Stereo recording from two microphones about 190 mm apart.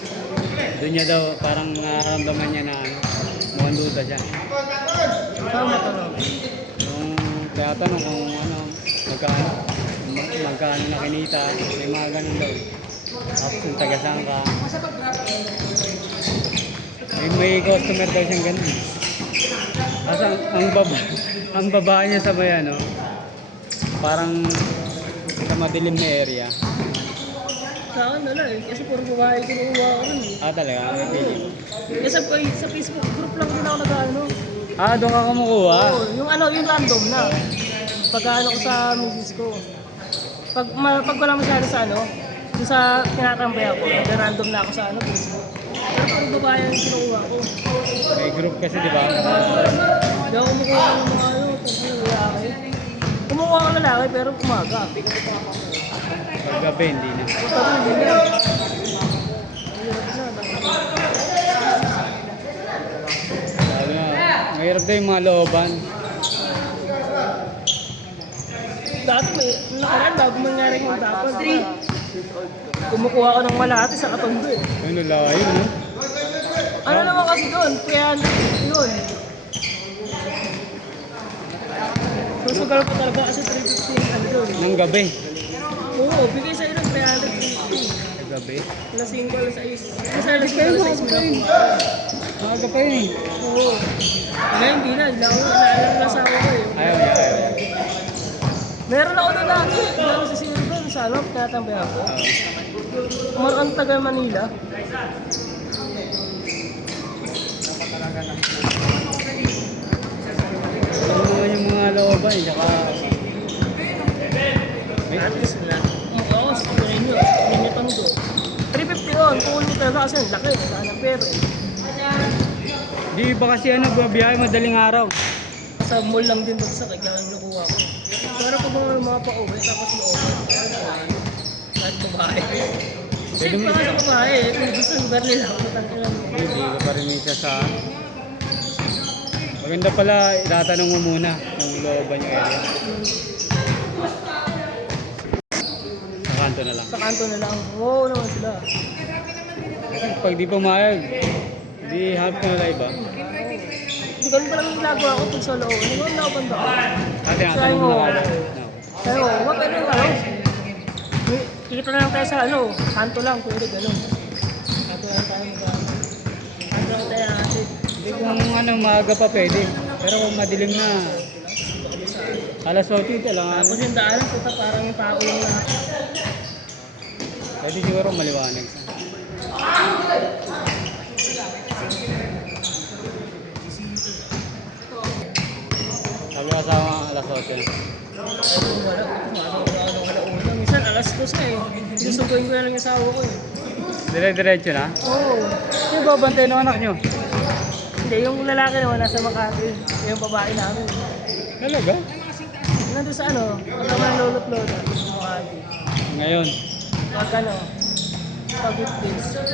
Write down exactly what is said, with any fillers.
Doon niya daw parang nararamdaman niya na ano, mukhang duda siya. Saan matanong? Nung kaya tanong kung ano, magkano, magkano na kinita, may mga ganun daw. Tapos yung tagasang ka. May, may customer daw siyang ganun. Kasi ang, ang, baba, ang babae niya sa may ano, parang sa madilim na area. Sa akin wala eh, kasi puro babae kinuha ako nun eh. Ah talaga? Kasi sa, sa Facebook group lang din ako nag-ano. Ah, doon ka kumukuha? Oo, yung ano, yung random na. Pag-ano ko sa misis ko. Pag, ma, pag wala masyado sa ano, yung sa tinatambay ako, nag-random na ako sa ano, Facebook. Pero puro babae yung kinuha ko. May group kasi diba? Hindi ako kumukuha ng mga ano, tapos wala ako eh. Kumukuha ko lalaki pero umaga. Paggabi hindi na. Paggabi hindi na. Sabi nga, mahirap daw yung mga looban. Dati may, nakaraan bago mangyari yung dapat. Kumukuha ko ng malati sa katondo eh. Ano lang yun no? Ano naman kasi doon? Kaya yun. Susugal ko talaga kasi three fifty ano doon. Nang gabi? Oo, bigay sa'yo ng three fifty. Nang gabi? Alas singko, alas sais. Kasi alas singko, alas sais mo lang. Maaga pa yun eh. Oo. Ngayon hindi na, hindi ako nalasawa ko eh. Ayaw niya, ayaw niya. Meron ako na dati, meron sa sino doon, sa alap, tinatambay ako. Umarang taga Manila. Ito naman yung mga looban, tsaka... Atis na. Oo, sa Pinoy, Pinoy Tondo. three fifty doon, kukunin mo talaga kasi ang laki, wala na pera eh. Di ba kasi ano, biyahe madaling araw? Sa mall lang din doon sa kaya yung nakuha ko. Pero kung mga mga pa-uwi, tapos ma-over, kahit babae. Safe pa nga sa babae, kung gusto yung lugar nila, matangin lang. Hindi ka pa rin isa sa... Maganda pala, itatanong mo muna kung looban yung area. Sa kanto na lang. Sa kanto na lang. Oo naman sila. Pag di pumayag, di half ka na live ah. Hindi ganun pa lang yung ginagawa ko pag sa loob. Hindi ko na banda ako. Ate, ate mo na ka. Sayo, huwag pwede yung ano. Kikita na lang tayo sa ano, kanto lang, pwede gano'n. Kanto lang tayo mag-ano. Kanto lang tayo natin. Hindi kung ano, maaga pa pwede. Pero kung madilim na, alas eight ito lang. Tapos yung daanan, puta parang yung paulang lahat. Pwede siguro maliwanag. Sabi kasama alas eight na. Wala, wala una. Minsan alas dos na eh. Sinusuguin ko na lang yung asawa ko eh. Dire-diretso na? Oo. Yung babantay ng anak nyo? Hindi, yung lalaki naman nasa Makati. Yung babae namin. Talaga? Nandun sa ano, kasama ng lolot-lolo. Makati. Ngayon? Pag ano, pag weekdays.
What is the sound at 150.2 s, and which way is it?
Speech, 40° left (ahead or behind).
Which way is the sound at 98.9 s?
15° left (ahead or behind).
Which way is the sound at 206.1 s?
35° left (ahead or behind).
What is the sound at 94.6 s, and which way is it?
Bow-wow, 65° right (ahead or behind).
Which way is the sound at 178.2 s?
40° right (ahead or behind).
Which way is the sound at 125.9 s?
60° right (ahead or behind).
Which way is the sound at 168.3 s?
40° right (ahead or behind).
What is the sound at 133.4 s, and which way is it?
Speech, 65° right (ahead or behind).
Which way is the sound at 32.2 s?
55° right (ahead or behind).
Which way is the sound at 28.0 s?
60° right (ahead or behind).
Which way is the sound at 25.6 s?
35° right (ahead or behind).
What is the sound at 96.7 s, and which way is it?
Basketball bounce, 40° right (ahead or behind).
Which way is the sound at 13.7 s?
40° right (ahead or behind).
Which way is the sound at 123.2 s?
45° left (ahead or behind).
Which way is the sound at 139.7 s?
45° left (ahead or behind).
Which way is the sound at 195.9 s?
25° right (ahead or behind).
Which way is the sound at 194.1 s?
Centre (ahead or behind).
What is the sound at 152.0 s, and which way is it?
Speech, 40° left (ahead or behind).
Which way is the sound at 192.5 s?
65° right (ahead or behind).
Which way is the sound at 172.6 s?
40° right (ahead or behind).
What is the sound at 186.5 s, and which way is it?
Speech, 30° right (ahead or behind).